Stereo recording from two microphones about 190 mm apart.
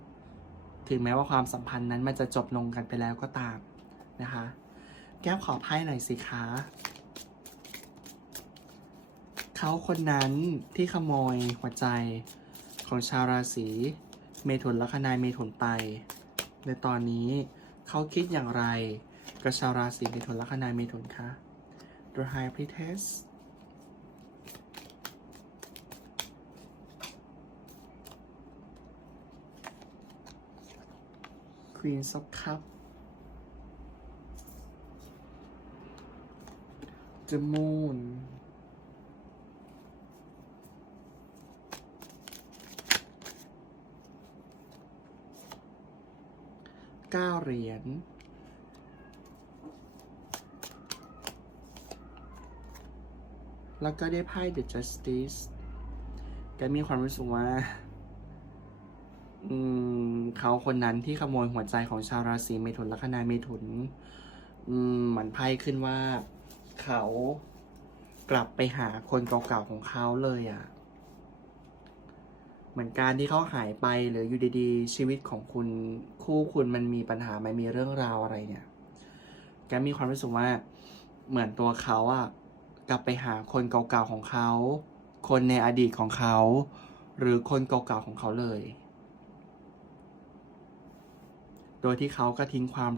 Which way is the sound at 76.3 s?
10° right (ahead or behind).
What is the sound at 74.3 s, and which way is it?
Speech, 10° right (ahead or behind).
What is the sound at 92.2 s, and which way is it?
Speech, 50° right (ahead or behind).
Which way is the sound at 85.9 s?
5° left (ahead or behind).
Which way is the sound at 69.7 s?
10° right (ahead or behind).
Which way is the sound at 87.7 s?
55° right (ahead or behind).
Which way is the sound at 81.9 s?
55° right (ahead or behind).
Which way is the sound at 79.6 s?
10° right (ahead or behind).